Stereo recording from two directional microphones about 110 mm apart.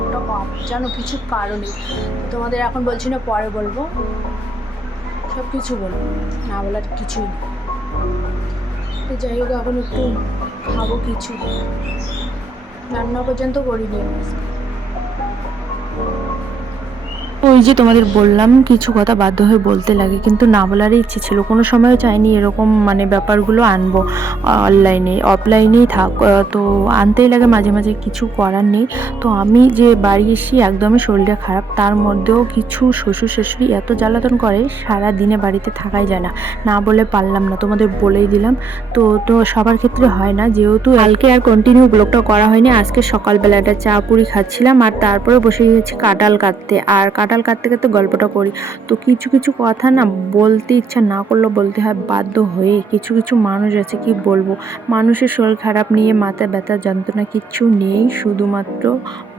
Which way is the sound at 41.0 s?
55° right (ahead or behind).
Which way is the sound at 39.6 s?
25° right (ahead or behind).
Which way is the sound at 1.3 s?
10° left (ahead or behind).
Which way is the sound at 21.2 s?
15° right (ahead or behind).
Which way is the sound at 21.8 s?
25° right (ahead or behind).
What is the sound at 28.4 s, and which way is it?
A woman's voice, 25° right (ahead or behind).